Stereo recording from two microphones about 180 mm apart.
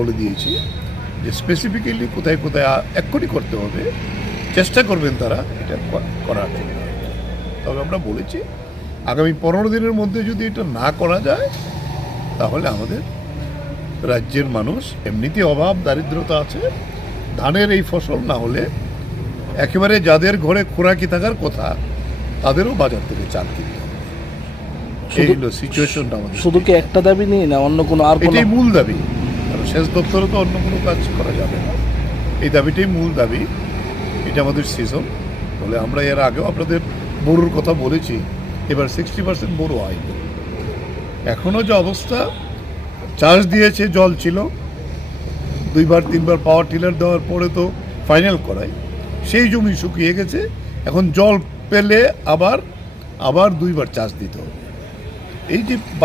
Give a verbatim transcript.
বলে দিয়েছি যে স্পেসিফিক্যালি কোথায় কোথায় এক্ষুনি করতে হবে, চেষ্টা করবেন তারা এটা করার জন্য। তবে আমরা বলেছি আগামী পনেরো দিনের মধ্যে যদি এটা না করা যায় তাহলে আমাদের রাজ্যের মানুষ এমনিতে অভাব দারিদ্রতা আছে, ধানের এই ফসল না হলে একেবারে যাদের ঘরে খোরাকি থাকার কথা তাদেরও বাজার থেকে চাল কিনতে হবে। এইগুলো সিচুয়েশনটা আমাদের। শুধু কি একটা দাবি নেই না অন্য কোনো? আর এটাই মূল দাবি, কারণ সেচ দপ্তরে তো অন্য কোনো কাজ করা যাবে না, এই দাবিটাই মূল দাবি। এটা আমাদের সিজন বলে আমরা এর আগেও আপনাদের বড়োর কথা বলেছি, এবার সিক্সটি পার্সেন্ট বড়ো হয়নি। এখনও যে অবস্থা, চাষ দিয়েছে, জল ছিল, দুইবার তিনবার পাওয়ার টিলার দেওয়ার পরে তো ফাইনাল করাই, সেই জমি শুকিয়ে গেছে। এখন জল পেলে আবার আবার দুইবার চাষ দিতে হবে। এই যে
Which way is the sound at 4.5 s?
5° left (ahead or behind).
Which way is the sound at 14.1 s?
5° left (ahead or behind).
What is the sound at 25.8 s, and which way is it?
Speech, 25° left (ahead or behind).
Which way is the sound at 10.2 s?
30° left (ahead or behind).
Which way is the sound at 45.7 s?
10° left (ahead or behind).